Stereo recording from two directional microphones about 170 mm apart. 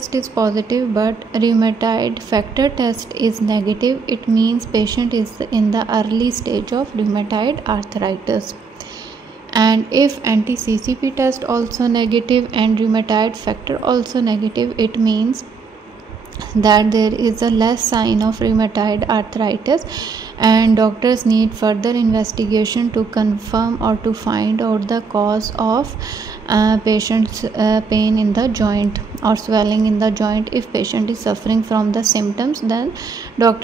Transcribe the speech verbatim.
test is positive but rheumatoid factor test is negative, it means patient is in the early stage of rheumatoid arthritis. And if anti C C P test also negative and rheumatoid factor also negative, it means that there is a less sign of rheumatoid arthritis and doctors need further investigation to confirm or to find out the cause of uh, patient's uh, pain in the joint or swelling in the joint. If patient is suffering from the symptoms, then doctor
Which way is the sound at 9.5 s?
20° right (ahead or behind).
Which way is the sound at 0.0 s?
20° right (ahead or behind).